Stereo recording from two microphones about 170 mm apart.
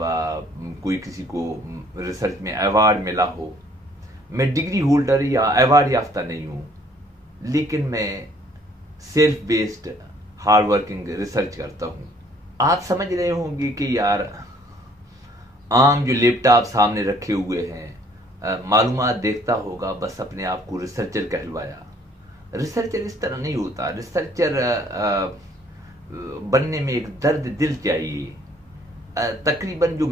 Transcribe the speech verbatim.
कोई किसी को रिसर्च में अवार्ड मिला हो, मैं डिग्री होल्डर या अवार्ड याफ्ता नहीं हूं, लेकिन मैं self based hard working research करता हूं। आप समझ रहे होंगे कि यार आम जो लैपटॉप सामने रखे हुए हैं, मालूमात देखता होगा, बस अपने आप को रिसर्चर कहलवाया। रिसर्चर इस तरह नहीं होता। रिसर्चर बनने में एक दर्द दिल चाहिए। तकरीबन जो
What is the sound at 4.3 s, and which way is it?
Speech, 20° right (ahead or behind).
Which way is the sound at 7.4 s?
20° right (ahead or behind).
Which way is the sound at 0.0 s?
20° right (ahead or behind).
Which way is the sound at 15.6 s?
20° right (ahead or behind).